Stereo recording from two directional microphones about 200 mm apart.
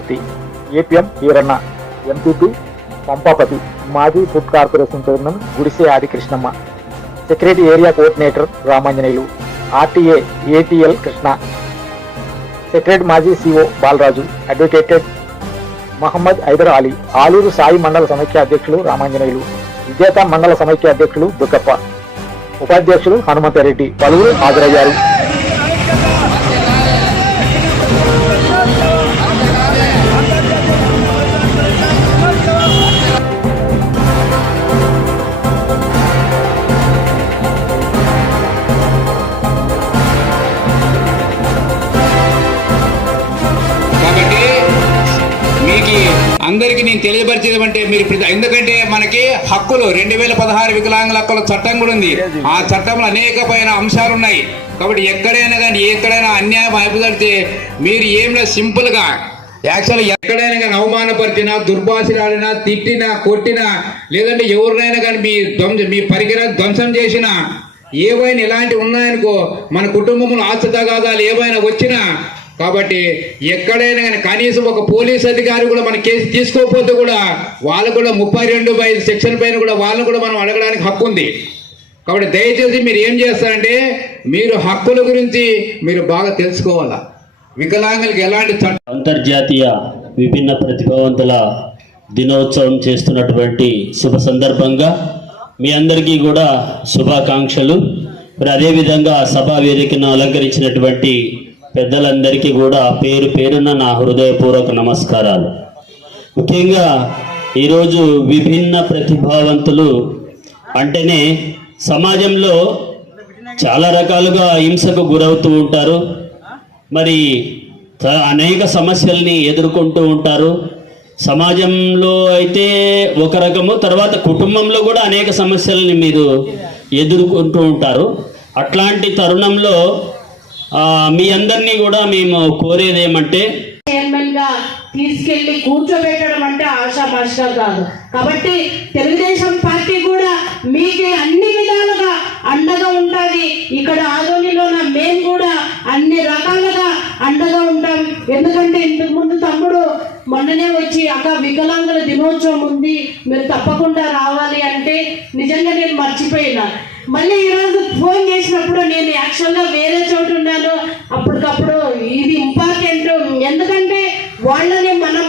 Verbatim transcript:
APM Eeranna, MPP Pampapathi, మాజీ food corporation chairman గుడిసే ఆదికృష్ణమ్మ, secretary area coordinator Ramanjaneyulu, RTA ATL Krishna, secretary మాజీ CO Balaraju, advocated Mohammed Hyder Ali, Aluru Sai మండల సమైక్య అధ్యక్షులు రామాంజనేయులు, విజేత మండల సమైక్య అధ్యక్షులు దుర్గప్ప, ఉపాధ్యక్షులు హనుమంతరెడ్డి పలువురు హాజరయ్యారు. అందరికీ నేను తెలియపరిచేదంటే మీరు ఎందుకంటే మనకి హక్కులు రెండు వేల పదహారు వికలాంగుల హక్కుల చట్టం కూడా ఉంది. ఆ చట్టంలో అనేకమైన అంశాలు ఉన్నాయి. కాబట్టి ఎక్కడైనా కానీ ఎక్కడైనా అన్యాయం అయిపోతే మీరు ఏంలా సింపుల్ గా యాక్చువల్ ఎక్కడైనా కానీ అవమానపరిచినా, దుర్భాషలాడినా, తిట్టినా, కొట్టినా, లేదంటే ఎవరినైనా కానీ మీ ధ్వంస మీ పరికరాలు ధ్వంసం చేసినా, ఏవైనా ఇలాంటి ఉన్నాయనుకో మన కుటుంబంలో ఆస్తి తగాదాలు ఏవైనా వచ్చినా, కాబట్టి ఎక్కడైనా కానీ కనీసం ఒక పోలీస్ అధికారి కూడా మన కేసు తీసుకోకపోతే కూడా వాళ్ళు కూడా ముప్పై రెండు బై సెక్షన్ పైన కూడా వాళ్ళని కూడా మనం అడగడానికి హక్కు ఉంది. కాబట్టి దయచేసి మీరు ఏం చేస్తారంటే మీరు హక్కుల గురించి మీరు బాగా తెలుసుకోవాలా. వికలాంగులకు ఎలాంటి అంతర్జాతీయ విభిన్న ప్రతిభావంతుల దినోత్సవం చేస్తున్నటువంటి శుభ సందర్భంగా మీ అందరికీ కూడా శుభాకాంక్షలు. మరి అదేవిధంగా సభా వేదికను అలంకరించినటువంటి పెద్దలందరికీ కూడా పేరు పేరున నా హృదయపూర్వక నమస్కారాలు. ముఖ్యంగా ఈరోజు విభిన్న ప్రతిభావంతులు అంటేనే సమాజంలో చాలా రకాలుగా హింసకు గురవుతూ ఉంటారు. మరి అనేక సమస్యల్ని ఎదుర్కొంటూ ఉంటారు. సమాజంలో అయితే ఒక రకము, తర్వాత కుటుంబంలో కూడా అనేక సమస్యల్ని మీరు ఎదుర్కొంటూ ఉంటారు. అట్లాంటి తరుణంలో మీ అందరినీ కూడా మేము కోరేది ఏమంటే చైర్మన్ గా తీసుకెళ్లి కూర్చోబెట్టడం అంటే ఆషామాషిగా కాదు. కాబట్టి తెలుగుదేశం పార్టీ కూడా మీకు అన్ని విధాలుగా అండగా ఉంటుంది. ఇక్కడ ఆదోనిలోన మేము కూడా అన్ని రకాలుగా అండగా ఉంటాం. ఎందుకంటే ఇంతకు ముందు తమ్ముడు మొన్ననే వచ్చి అక్క వికలాంగుల దినోత్సవం ఉంది, మీరు తప్పకుండా రావాలి అంటే నిజంగా నేను మర్చిపోయినా. మళ్ళీ ఈరోజు ఫోన్ చేసినప్పుడు నేను యాక్చువల్గా వేరే చోటు ఉన్నాను. అప్పటికప్పుడు ఇది ఇంపార్టెంట్, ఎందుకంటే వాళ్ళని మనం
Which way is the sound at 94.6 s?
35° right (ahead or behind).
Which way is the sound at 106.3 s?
35° right (ahead or behind).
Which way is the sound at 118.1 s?
35° right (ahead or behind).